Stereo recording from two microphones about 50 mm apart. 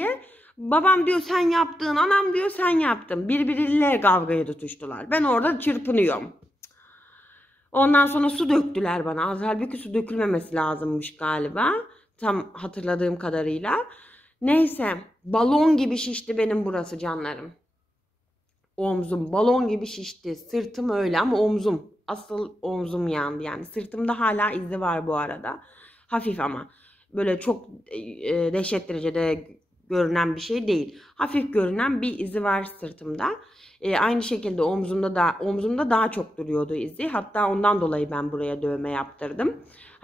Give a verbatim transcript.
Babam diyor sen yaptın, anam diyor sen yaptın. Birbiriyle kavgaya tutuştular. Ben orada çırpınıyorum. Ondan sonra su döktüler bana. Az halbuki su dökülmemesi lazımmış galiba. Tam hatırladığım kadarıyla. Neyse, balon gibi şişti benim burası canlarım. Omzum balon gibi şişti. Sırtım öyle ama omzum. Asıl omzum yandı. Yani sırtımda hala izi var bu arada. Hafif ama. Böyle çok e, dehşet derecede görünen bir şey değil. Hafif görünen bir izi var sırtımda. E, aynı şekilde omzumda da omzumda daha çok duruyordu izi. Hatta ondan dolayı ben buraya dövme yaptırdım.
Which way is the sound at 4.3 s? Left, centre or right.
Left.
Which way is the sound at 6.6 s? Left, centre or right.
Left.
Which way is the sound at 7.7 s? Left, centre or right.
Left.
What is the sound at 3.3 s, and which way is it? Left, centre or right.
A man's voice, left.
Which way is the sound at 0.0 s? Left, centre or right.
Left.